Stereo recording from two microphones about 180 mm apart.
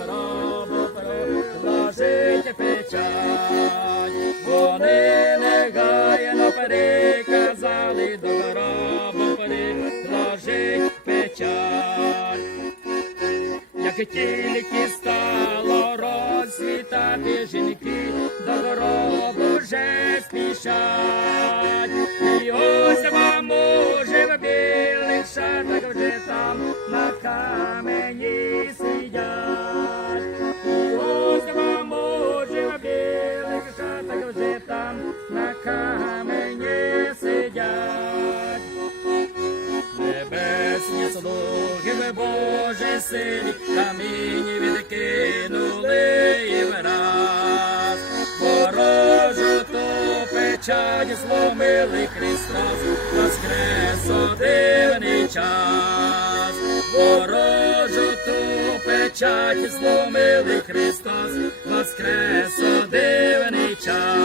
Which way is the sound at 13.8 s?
60° left (ahead or behind).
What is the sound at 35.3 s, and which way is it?
Music, 20° right (ahead or behind).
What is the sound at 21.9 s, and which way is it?
Music, 50° left (ahead or behind).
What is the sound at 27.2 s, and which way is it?
Music, 25° left (ahead or behind).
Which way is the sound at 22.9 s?
45° left (ahead or behind).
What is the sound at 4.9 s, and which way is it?
A capella, 40° left (ahead or behind).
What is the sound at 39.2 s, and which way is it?
Accordion, 55° right (ahead or behind).